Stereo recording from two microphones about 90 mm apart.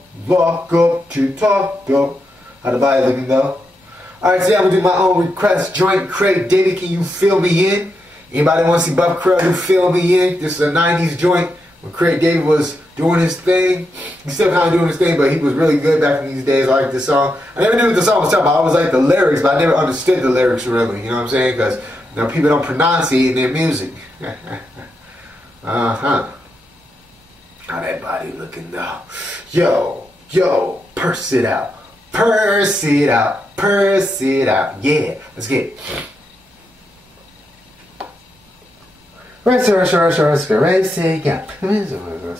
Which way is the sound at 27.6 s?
20° right (ahead or behind).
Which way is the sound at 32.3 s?
10° right (ahead or behind).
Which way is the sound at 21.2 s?
10° right (ahead or behind).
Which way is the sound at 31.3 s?
20° right (ahead or behind).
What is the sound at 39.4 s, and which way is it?
Speech, 10° right (ahead or behind).